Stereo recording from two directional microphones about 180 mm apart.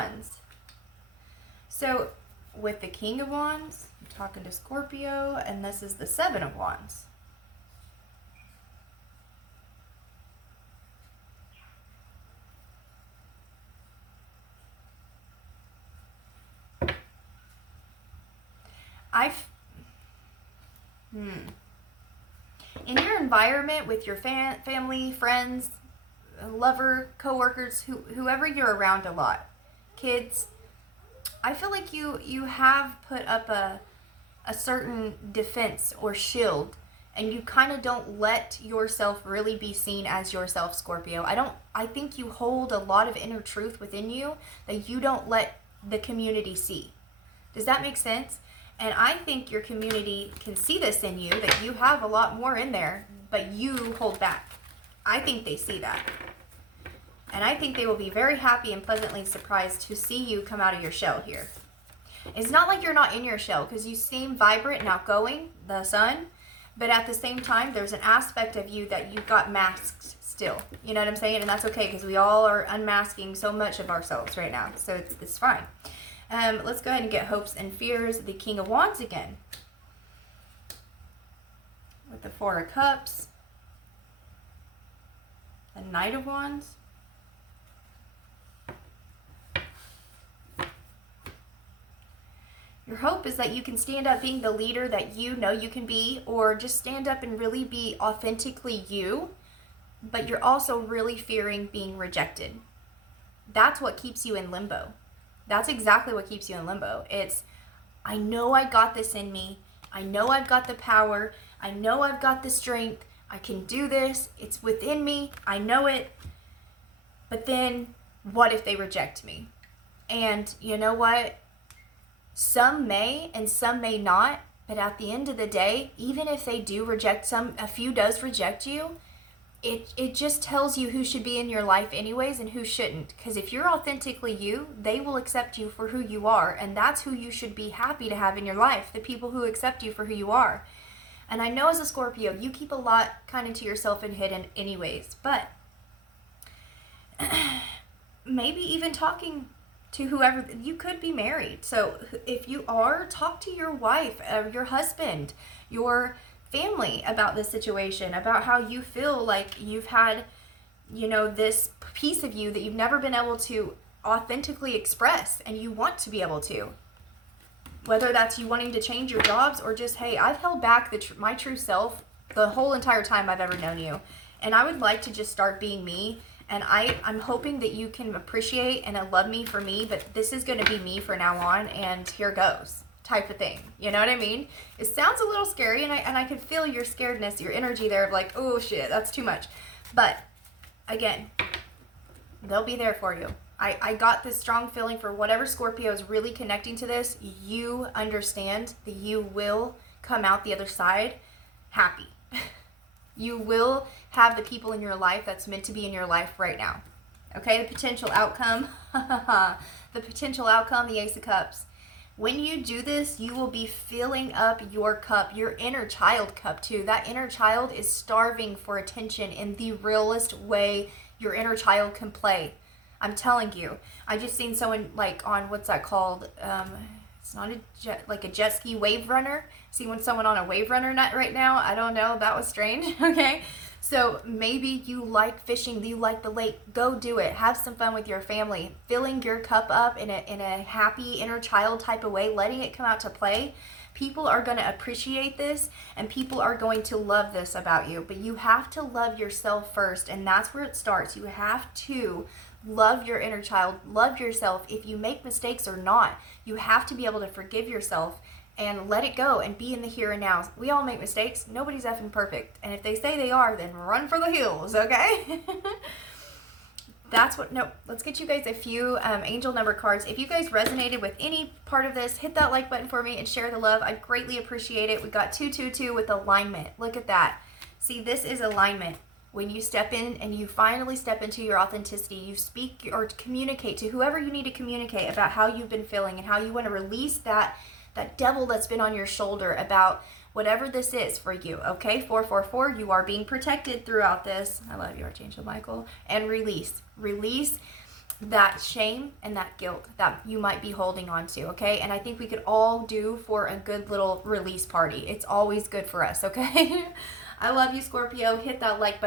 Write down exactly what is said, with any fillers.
Wands. So with the King of Wands, I'm talking to Scorpio, and this is the Seven of Wands. I've, hmm. In your environment with your fan, family, friends, lover, coworkers, who, whoever you're around a lot, kids, I feel like you, you have put up a, a certain defense or shield, and you kind of don't let yourself really be seen as yourself, Scorpio. I don't, I think you hold a lot of inner truth within you that you don't let the community see. Does that make sense? And I think your community can see this in you, that you have a lot more in there, but you hold back. I think they see that. And I think they will be very happy and pleasantly surprised to see you come out of your shell here. It's not like you're not in your shell, because you seem vibrant and outgoing, the sun, but at the same time, there's an aspect of you that you've got masked still. You know what I'm saying? And that's okay, because we all are unmasking so much of ourselves right now, so it's, it's fine. Um, let's go ahead and get hopes and fears. The King of Wands again. With the Four of Cups. The Knight of Wands. Your hope is that you can stand up being the leader that you know you can be, or just stand up and really be authentically you, but you're also really fearing being rejected. That's what keeps you in limbo. That's exactly what keeps you in limbo. It's, I know I got this in me. I know I've got the power. I know I've got the strength. I can do this. It's within me. I know it. But then, what if they reject me? And you know what? Some may and some may not. But at the end of the day, even if they do reject some, a few does reject you, It it just tells you who should be in your life anyways and who shouldn't. Because if you're authentically you, they will accept you for who you are. And that's who you should be happy to have in your life. The people who accept you for who you are. And I know as a Scorpio, you keep a lot kind of to yourself and hidden anyways. But maybe even talking to whoever, you could be married. So if you are, talk to your wife, uh, your husband, your family about this situation, about how you feel like you've had, you know, this piece of you that you've never been able to authentically express, and you want to be able to. Whether that's you wanting to change your jobs or just, hey, I've held back the tr my true self the whole entire time I've ever known you. And I would like to just start being me. And I, I'm hoping that you can appreciate and love me for me, but this is going to be me from now on, and here goes, type of thing. You know what I mean? It sounds a little scary, and I, and I can feel your scaredness, your energy there of like, oh shit, that's too much. But again, they'll be there for you. I, I got this strong feeling for whatever Scorpio is really connecting to this. You understand that you will come out the other side happy. You will have the people in your life that's meant to be in your life right now. Okay, the potential outcome. The potential outcome, the Ace of Cups. When you do this, you will be filling up your cup, your inner child cup too. That inner child is starving for attention in the realest way your inner child can play. I'm telling you. I just seen someone like on, what's that called? Um, it's not a jet, like a jet ski wave runner. See when someone on a wave runner nut right now? I don't know. That was strange. Okay. So maybe you like fishing, you like the lake, go do it. Have some fun with your family. Filling your cup up in a, in a happy inner child type of way, letting it come out to play. People are going to appreciate this, and people are going to love this about you. But you have to love yourself first, and that's where it starts. You have to love your inner child, love yourself. If you make mistakes or not, you have to be able to forgive yourself and let it go and be in the here and now. We all make mistakes. Nobody's effing perfect. And if they say they are, then run for the hills, okay? That's what, no, let's get you guys a few um, angel number cards. If you guys resonated with any part of this, hit that like button for me and share the love. I'd greatly appreciate it. We got two two two with alignment. Look at that. See, this is alignment. When you step in and you finally step into your authenticity, you speak or communicate to whoever you need to communicate about how you've been feeling and how you want to release that that devil that's been on your shoulder about whatever this is for you, okay? four four four, you are being protected throughout this. I love you, Archangel Michael. And release. Release that shame and that guilt that you might be holding on to, okay? And I think we could all do for a good little release party. It's always good for us, okay? I love you, Scorpio. Hit that like button.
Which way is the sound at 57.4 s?
15° left (ahead or behind).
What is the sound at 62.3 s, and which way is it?
A woman's voice, 15° left (ahead or behind).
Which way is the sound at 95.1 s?
15° left (ahead or behind).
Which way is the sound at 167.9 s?
15° left (ahead or behind).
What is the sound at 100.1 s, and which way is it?
A woman's voice, 15° left (ahead or behind).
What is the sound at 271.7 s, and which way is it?
A woman's voice, 15° left (ahead or behind).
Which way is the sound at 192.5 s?
15° left (ahead or behind).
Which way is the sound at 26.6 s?
15° left (ahead or behind).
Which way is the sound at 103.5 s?
15° left (ahead or behind).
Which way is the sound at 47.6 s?
15° left (ahead or behind).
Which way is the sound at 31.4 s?
15° left (ahead or behind).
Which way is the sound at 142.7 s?
15° left (ahead or behind).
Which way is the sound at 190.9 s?
15° left (ahead or behind).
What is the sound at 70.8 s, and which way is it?
A woman's voice, 15° left (ahead or behind).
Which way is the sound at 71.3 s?
15° left (ahead or behind).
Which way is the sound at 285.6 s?
15° left (ahead or behind).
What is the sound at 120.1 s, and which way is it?
A woman's voice, 15° left (ahead or behind).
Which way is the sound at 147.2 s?
10° left (ahead or behind).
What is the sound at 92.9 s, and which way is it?
A woman's voice, 15° left (ahead or behind).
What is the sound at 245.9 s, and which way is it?
A woman's voice, 10° left (ahead or behind).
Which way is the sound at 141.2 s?
15° left (ahead or behind).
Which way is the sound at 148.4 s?
10° left (ahead or behind).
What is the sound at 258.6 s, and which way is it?
A woman's voice, 15° left (ahead or behind).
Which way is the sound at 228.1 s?
15° left (ahead or behind).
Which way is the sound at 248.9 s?
15° left (ahead or behind).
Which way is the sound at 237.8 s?
15° left (ahead or behind).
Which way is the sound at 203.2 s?
15° left (ahead or behind).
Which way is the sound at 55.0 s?
15° left (ahead or behind).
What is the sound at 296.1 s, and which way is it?
A woman's voice, 15° left (ahead or behind).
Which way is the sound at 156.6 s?
15° left (ahead or behind).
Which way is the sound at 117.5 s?
15° left (ahead or behind).